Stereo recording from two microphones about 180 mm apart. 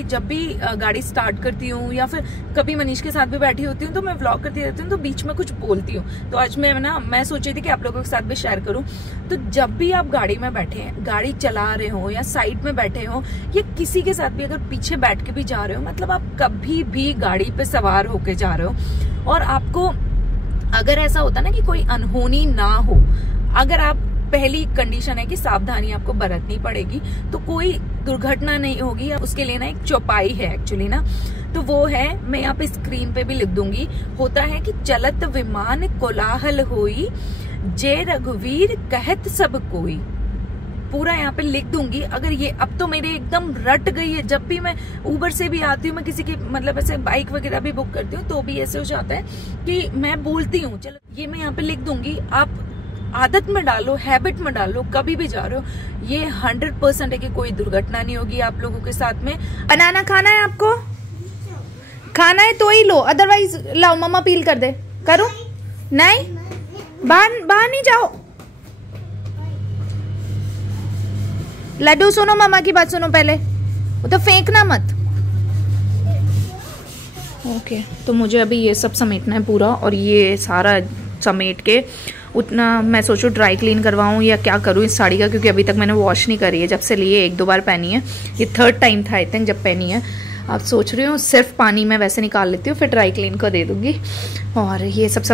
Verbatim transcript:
जब भी गाड़ी स्टार्ट करती हूँ या फिर कभी मनीष के साथ भी बैठी होती हूँ तो मैं व्लॉग करती रहती हूँ तो बीच में कुछ बोलती हूँ। तो आज मैं ना मैं सोची थी कि आप लोगों के साथ भी शेयर करूँ। तो जब भी आप गाड़ी में बैठे हैं, गाड़ी चला रहे हो या साइड में बैठे हो या किसी के साथ भी अगर पीछे बैठ के भी जा रहे हो, मतलब आप कभी भी गाड़ी पे सवार होके जा रहे हो और आपको अगर ऐसा होता ना कि कोई अनहोनी ना हो, अगर आप पहली कंडीशन है कि सावधानी आपको बरतनी पड़ेगी, तो कोई दुर्घटना नहीं होगी। उसके लिए ना एक चौपाई है एक्चुअली ना, तो वो है, मैं यहाँ पे स्क्रीन पे भी लिख दूंगी। होता है कि चलत विमान कोलाहल होई, जय रघुवीर कहत सब कोई। पूरा यहाँ पे लिख दूंगी। अगर ये अब तो मेरे एकदम रट गई है, जब भी मैं ऊबर से भी आती हूँ, मैं किसी की मतलब ऐसे बाइक वगैरह भी बुक करती हूँ तो भी ऐसे हो जाता है कि मैं बोलती हूँ। चलो ये मैं यहाँ पे लिख दूंगी, आप आदत में डालो, हैबिट में डालो, कभी भी जा रहे हो, ये हंड्रेड परसेंट है कि कोई दुर्घटना नहीं होगी आप लोगों के साथ में। बनाना खाना है आपको, खाना है तो ही लो, अदरवाइज लाओ मम्मा पील कर दे। करूं? नहीं, बाहर बाहर नहीं जाओ। लड्डू सुनो, मामा की बात सुनो पहले, वो तो फेंकना मत। ओके, तो मुझे अभी ये सब समेटना है पूरा, और ये सारा समेट के उतना मैं सोचूं ड्राई क्लीन करवाऊं या क्या करूं इस साड़ी का, क्योंकि अभी तक मैंने वॉश नहीं करी है। जब से लिए एक दो बार पहनी है, ये थर्ड टाइम था आई थिंक जब पहनी है। अब सोच रही हूँ सिर्फ पानी में वैसे निकाल लेती हूँ, फिर ड्राई क्लीन को दे दूंगी। और ये सब सब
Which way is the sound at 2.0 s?
20° left (ahead or behind).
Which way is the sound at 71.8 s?
15° left (ahead or behind).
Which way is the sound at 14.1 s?
20° left (ahead or behind).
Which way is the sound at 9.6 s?
20° left (ahead or behind).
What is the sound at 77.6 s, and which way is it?
A woman's voice, 40° left (ahead or behind).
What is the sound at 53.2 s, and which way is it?
Speech, 20° left (ahead or behind).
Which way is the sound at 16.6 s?
20° left (ahead or behind).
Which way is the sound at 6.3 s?
25° left (ahead or behind).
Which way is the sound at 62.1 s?
10° left (ahead or behind).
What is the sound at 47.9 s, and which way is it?
Speech, 20° left (ahead or behind).